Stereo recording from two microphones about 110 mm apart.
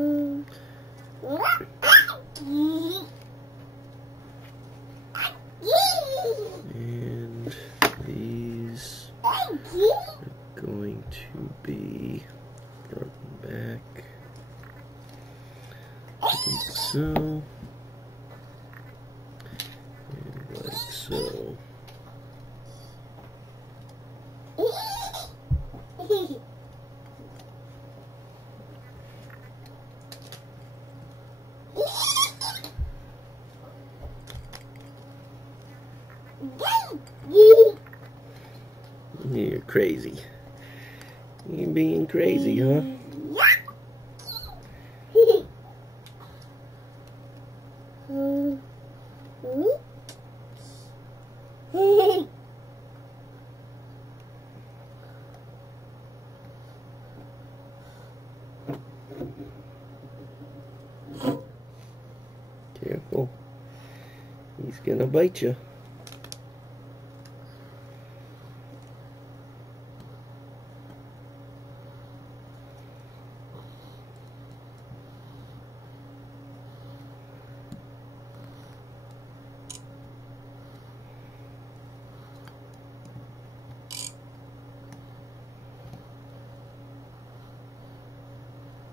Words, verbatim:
And these are going to be brought back like so, and like so. You're crazy. You're being crazy, huh? Careful. He's gonna bite you.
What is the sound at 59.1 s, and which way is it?
Vehicle, 25° right (ahead or behind).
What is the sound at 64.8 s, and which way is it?
Speech, 5° right (ahead or behind).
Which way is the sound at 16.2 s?
30° right (ahead or behind).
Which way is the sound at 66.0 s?
25° right (ahead or behind).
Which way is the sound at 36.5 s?
30° right (ahead or behind).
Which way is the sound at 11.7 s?
Centre (ahead or behind).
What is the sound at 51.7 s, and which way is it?
Babbling, 30° right (ahead or behind).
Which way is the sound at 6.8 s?
5° right (ahead or behind).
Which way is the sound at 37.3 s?
25° right (ahead or behind).